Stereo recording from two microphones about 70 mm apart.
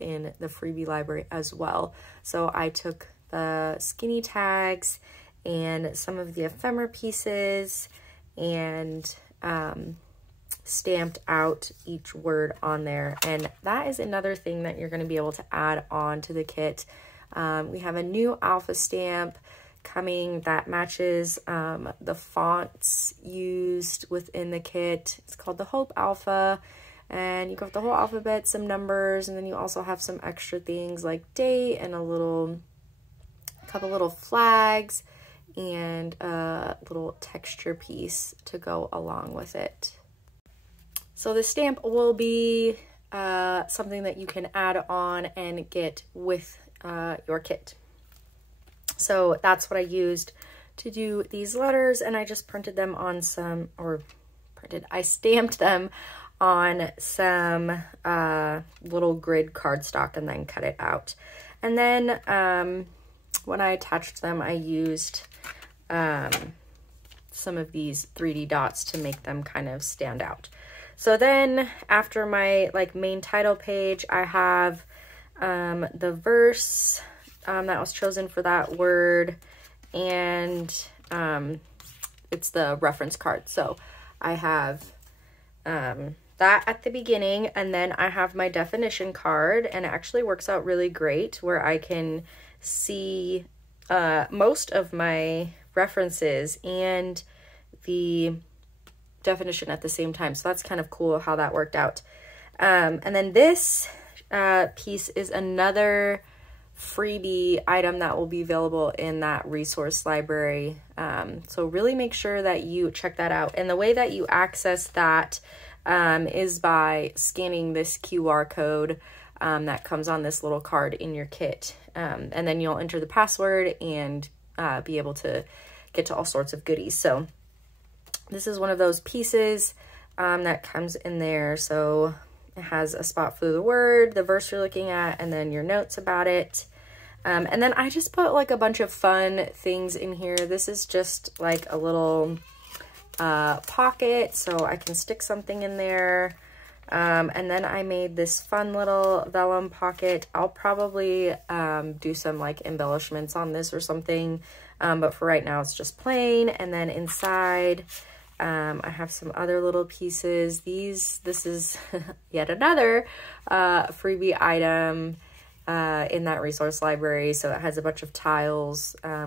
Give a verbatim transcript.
in the freebie library as well. So I took the skinny tags and some of the ephemera pieces and um, stamped out each word on there. And that is another thing that you're going to be able to add on to the kit. Um, we have a new alpha stamp coming that matches um, the fonts used within the kit. It's called the Hope Alpha, and you got the whole alphabet, some numbers, and then you also have some extra things like date and a little, a couple little flags and a little texture piece to go along with it. So the stamp will be uh, something that you can add on and get with uh, your kit. So that's what I used to do these letters, and I just printed them on some, or printed, I stamped them on some uh, little grid cardstock and then cut it out. And then um, when I attached them, I used um, some of these three D dots to make them kind of stand out. So then after my like main title page, I have um, the verse Um, that was chosen for that word, and um, it's the reference card. So I have um, that at the beginning, and then I have my definition card, and it actually works out really great where I can see uh, most of my references and the definition at the same time. So that's kind of cool how that worked out. Um, and then this uh, piece is another freebie item that will be available in that resource library. Um, so really make sure that you check that out. And the way that you access that um, is by scanning this Q R code um, that comes on this little card in your kit. Um, and then you'll enter the password and uh, be able to get to all sorts of goodies. So this is one of those pieces um, that comes in there. So it has a spot for the word, the verse you're looking at, and then your notes about it. Um, and then I just put like a bunch of fun things in here. This is just like a little uh, pocket, so I can stick something in there. Um, and then I made this fun little vellum pocket. I'll probably um, do some like embellishments on this or something. Um, but for right now, it's just plain. And then inside, Um, I have some other little pieces. These, this is yet another uh, freebie item uh, in that resource library. So it has a bunch of tiles um,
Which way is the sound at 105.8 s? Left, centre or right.
Centre.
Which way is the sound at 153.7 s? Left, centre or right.
Right.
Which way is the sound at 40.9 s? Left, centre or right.
Right.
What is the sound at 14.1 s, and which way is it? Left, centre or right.
Speech, centre.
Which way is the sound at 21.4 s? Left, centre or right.
Right.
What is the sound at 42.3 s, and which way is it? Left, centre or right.
Speech, right.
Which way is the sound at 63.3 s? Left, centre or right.
Right.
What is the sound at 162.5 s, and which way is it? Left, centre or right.
Speech, centre.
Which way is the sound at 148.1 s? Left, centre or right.
Right.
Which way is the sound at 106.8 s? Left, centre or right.
Right.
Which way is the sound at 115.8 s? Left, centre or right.
Right.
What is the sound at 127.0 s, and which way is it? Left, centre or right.
Speech, right.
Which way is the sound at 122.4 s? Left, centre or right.
Centre.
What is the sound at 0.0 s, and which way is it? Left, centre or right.
Speech, right.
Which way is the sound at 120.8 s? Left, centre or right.
Centre.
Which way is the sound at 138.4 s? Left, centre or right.
Right.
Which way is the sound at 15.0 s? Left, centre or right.
Right.